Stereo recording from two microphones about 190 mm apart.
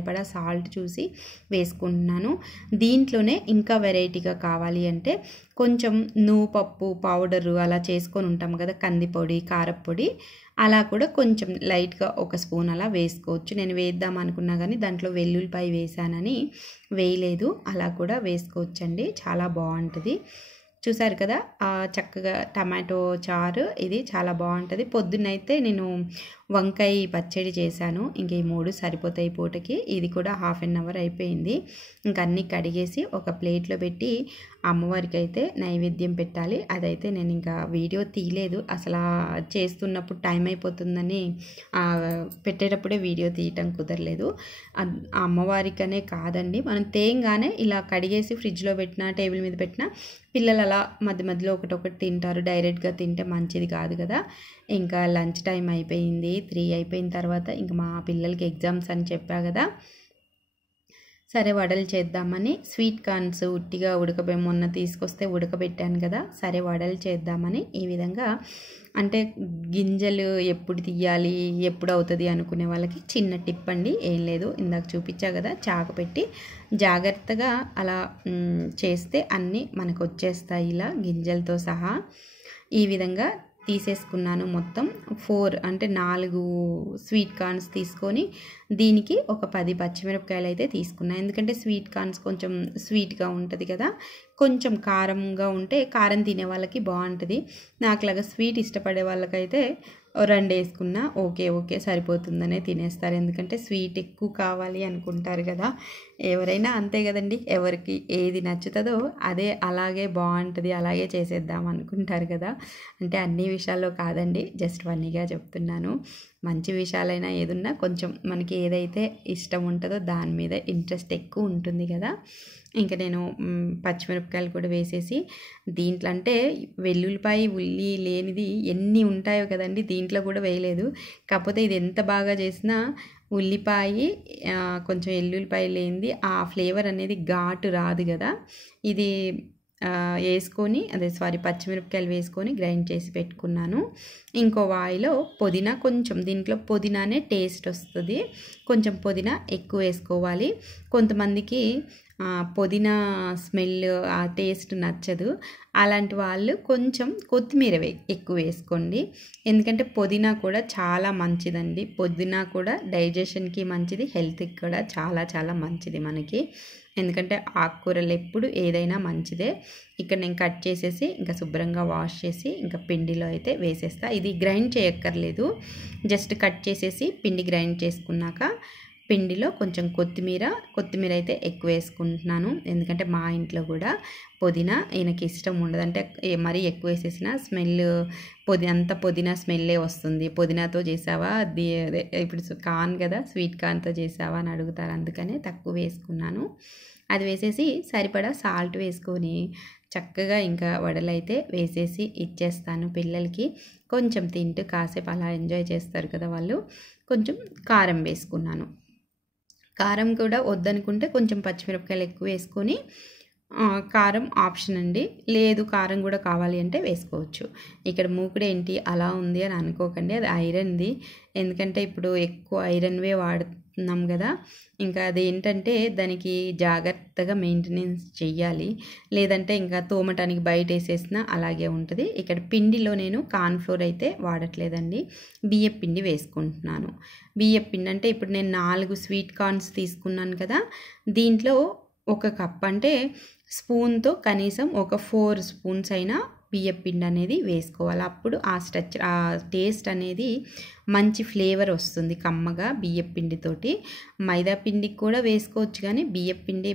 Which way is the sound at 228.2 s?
Centre (ahead or behind).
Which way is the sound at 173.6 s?
Centre (ahead or behind).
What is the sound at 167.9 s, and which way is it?
A woman's voice, 60° right (ahead or behind).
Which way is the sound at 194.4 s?
60° right (ahead or behind).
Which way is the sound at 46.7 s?
5° right (ahead or behind).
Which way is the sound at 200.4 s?
55° right (ahead or behind).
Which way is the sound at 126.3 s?
60° right (ahead or behind).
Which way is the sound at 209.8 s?
Centre (ahead or behind).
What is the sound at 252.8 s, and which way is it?
A woman's voice, 60° right (ahead or behind).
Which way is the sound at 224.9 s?
55° right (ahead or behind).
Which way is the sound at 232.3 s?
65° right (ahead or behind).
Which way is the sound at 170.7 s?
Centre (ahead or behind).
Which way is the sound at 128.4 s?
60° right (ahead or behind).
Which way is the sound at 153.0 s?
60° right (ahead or behind).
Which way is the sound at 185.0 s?
Centre (ahead or behind).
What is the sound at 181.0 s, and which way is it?
Speech, centre (ahead or behind).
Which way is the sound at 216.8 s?
60° right (ahead or behind).